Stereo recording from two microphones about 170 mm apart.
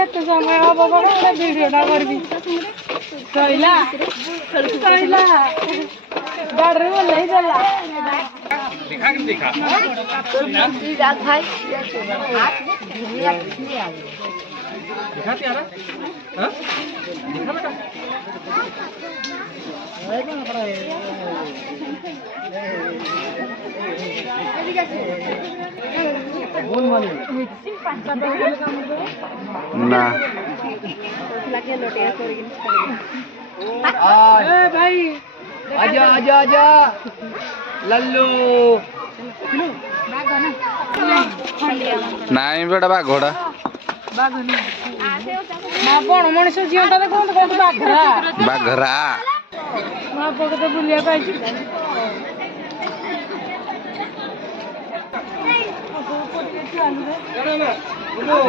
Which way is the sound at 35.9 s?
45° left (ahead or behind).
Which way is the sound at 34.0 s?
50° left (ahead or behind).